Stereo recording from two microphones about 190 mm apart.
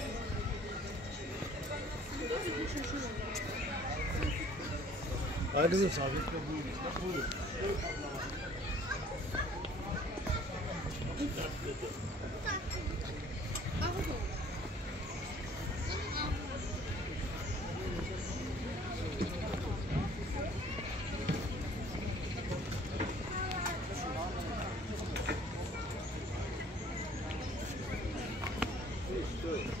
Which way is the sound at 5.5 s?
60° right (ahead or behind).